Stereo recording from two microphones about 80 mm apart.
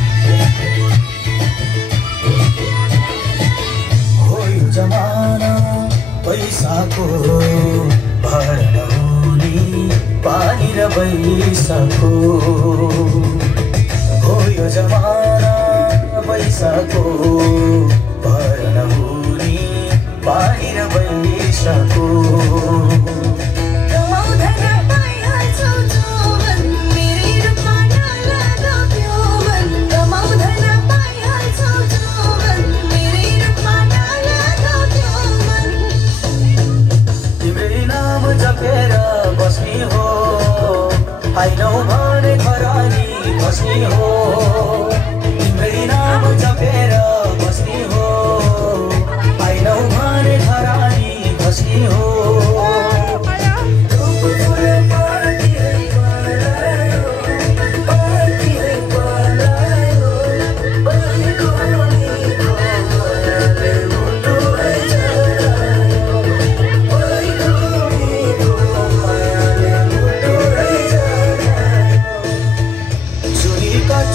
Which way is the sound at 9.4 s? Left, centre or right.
Centre.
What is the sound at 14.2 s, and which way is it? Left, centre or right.
Music, right.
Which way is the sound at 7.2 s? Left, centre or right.
Centre.